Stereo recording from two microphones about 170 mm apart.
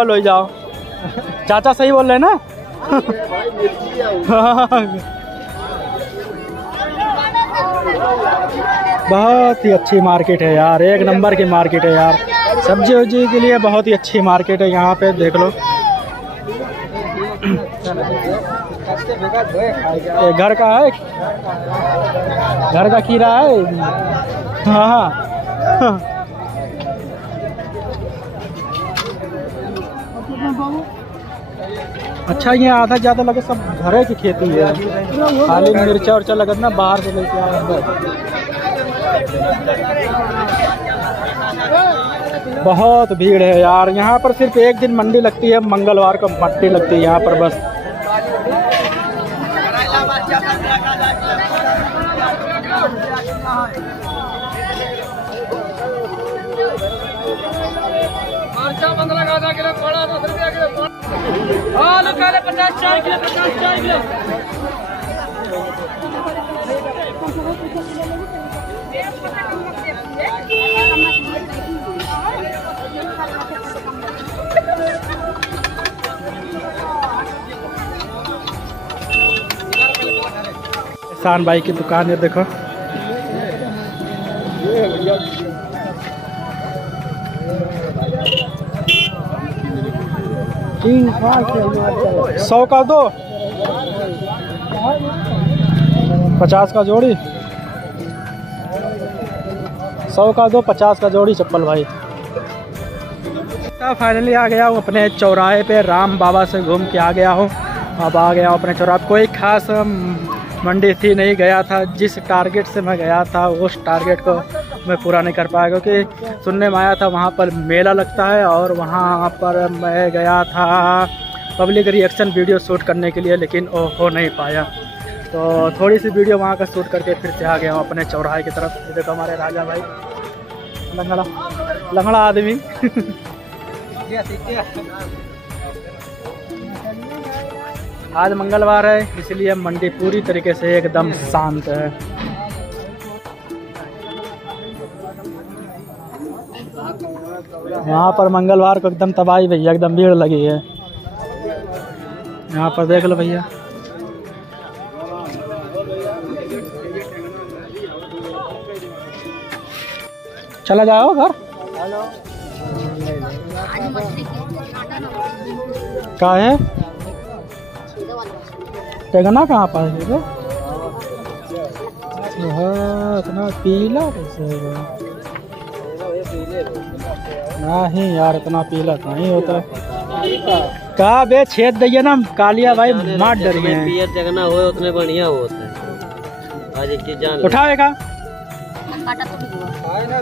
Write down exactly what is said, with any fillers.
लो जाओ, चाचा सही बोल रहे हैं ना। बहुत ही अच्छी मार्केट है यार, एक नंबर की मार्केट है यार। सब्जी वब्जी के लिए बहुत ही अच्छी मार्केट है यहाँ पे, देख लो। ये घर का है, घर का खीरा है। हाँ हाँ अच्छा, ये आधा ज़्यादा लगे सब घरे की खेती है, खाली मिर्चा उर्चा लगत ना बाहर से लेके आए। बहुत भीड़ है यार यहाँ पर, सिर्फ एक दिन मंडी लगती है, मंगलवार को मंडी लगती है यहाँ पर बस। एहसान भाई की दुकान है, देखो। सौ का दो, पचास का जोड़ी, सौ का दो, पचास का जोड़ी चप्पल भाई। फाइनली आ गया हूँ अपने चौराहे पे, राम बाबा से घूम के आ गया हूँ। अब आ गया हूँ अपने चौराहे। कोई खास मंडी थी नहीं, गया था जिस टारगेट से मैं गया था उस टारगेट को मैं पूरा नहीं कर पाया, क्योंकि सुनने में आया था वहाँ पर मेला लगता है, और वहाँ पर मैं गया था पब्लिक रिएक्शन वीडियो शूट करने के लिए, लेकिन वो हो नहीं पाया। तो थोड़ी सी वीडियो वहाँ का शूट करके फिर से आ गया हूँ अपने चौराहे की तरफ। ये देखो हमारे राजा भाई, लंगड़ा लंगड़ा आदमी। आज मंगलवार है, इसलिए मंडी पूरी तरीके से एकदम शांत है। यहाँ पर मंगलवार को एकदम तबाही भैया, एकदम भीड़ लगी है। यहाँ पर देख लो भैया, चला जाओ घर। क्या है टेंगना कहाँ पर है? हाँ, इतना पीला कैसे है? नहीं यार, इतना पीला कहीं होता है। कहा बे छेद दैया ना कालिया भाई, मार डर गए। टेंगना हो उतने बढ़िया होता है। आज एक चीज जान उठाएगा।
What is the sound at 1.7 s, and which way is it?
Speech, 5° right (ahead or behind).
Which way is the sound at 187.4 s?
5° right (ahead or behind).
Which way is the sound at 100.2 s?
15° right (ahead or behind).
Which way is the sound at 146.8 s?
20° right (ahead or behind).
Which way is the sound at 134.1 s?
80° left.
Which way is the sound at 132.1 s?
15° right (ahead or behind).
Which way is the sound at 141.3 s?
15° left (ahead or behind).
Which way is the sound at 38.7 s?
Centre (ahead or behind).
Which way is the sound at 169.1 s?
15° right (ahead or behind).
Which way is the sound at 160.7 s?
20° right (ahead or behind).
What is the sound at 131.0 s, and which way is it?
Speech, 20° right (ahead or behind).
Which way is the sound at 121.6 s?
Centre (ahead or behind).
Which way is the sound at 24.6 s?
15° right (ahead or behind).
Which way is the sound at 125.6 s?
15° left (ahead or behind).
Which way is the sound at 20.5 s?
35° right (ahead or behind).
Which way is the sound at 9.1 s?
Centre (ahead or behind).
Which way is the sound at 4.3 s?
5° right (ahead or behind).